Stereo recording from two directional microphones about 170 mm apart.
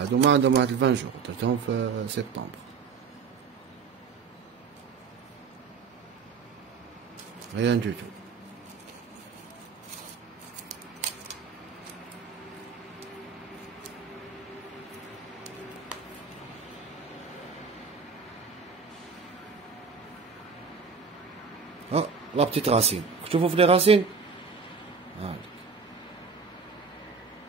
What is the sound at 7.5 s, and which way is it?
Speech, 90° right.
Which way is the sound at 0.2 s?
90° right.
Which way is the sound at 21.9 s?
35° right (ahead or behind).